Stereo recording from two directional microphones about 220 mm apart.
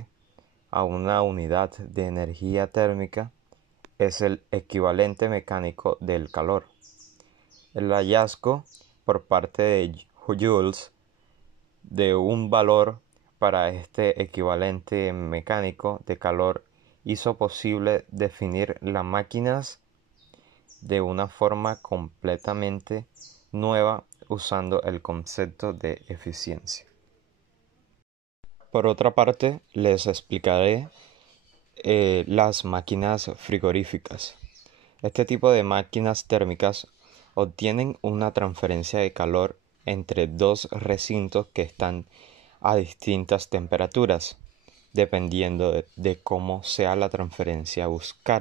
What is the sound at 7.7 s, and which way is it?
Speech, 20° right (ahead or behind).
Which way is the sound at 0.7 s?
15° right (ahead or behind).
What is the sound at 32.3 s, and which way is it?
Speech, 25° right (ahead or behind).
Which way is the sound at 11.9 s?
20° right (ahead or behind).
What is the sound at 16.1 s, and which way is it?
Speech, 15° right (ahead or behind).